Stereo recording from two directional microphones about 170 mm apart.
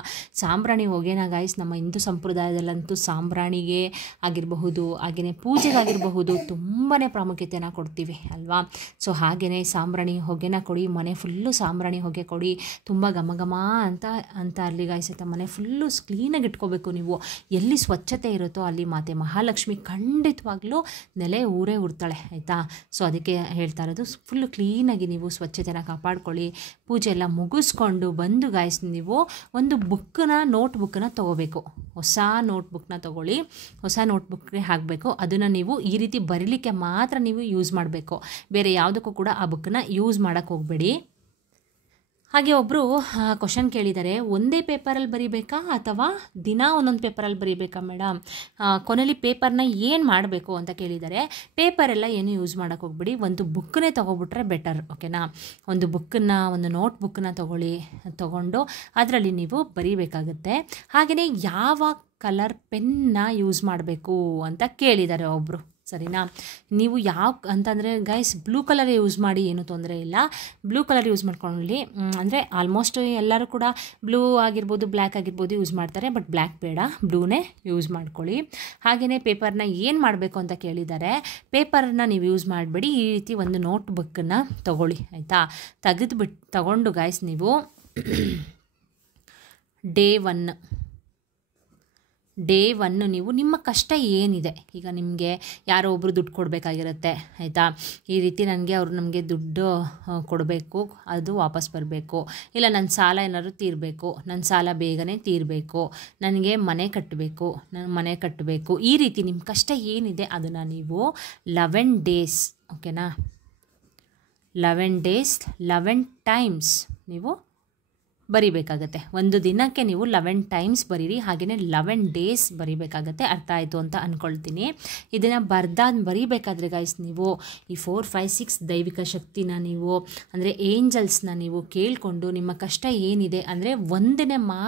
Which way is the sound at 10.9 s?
40° right (ahead or behind).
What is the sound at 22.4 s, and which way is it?
A woman's voice, 45° right (ahead or behind).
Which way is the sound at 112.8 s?
50° right (ahead or behind).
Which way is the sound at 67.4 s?
40° right (ahead or behind).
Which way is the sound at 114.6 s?
50° right (ahead or behind).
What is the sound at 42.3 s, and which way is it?
A woman's voice, 35° right (ahead or behind).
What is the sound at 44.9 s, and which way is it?
A woman's voice, 35° right (ahead or behind).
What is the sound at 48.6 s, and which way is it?
A woman's voice, 25° right (ahead or behind).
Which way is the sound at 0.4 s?
45° right (ahead or behind).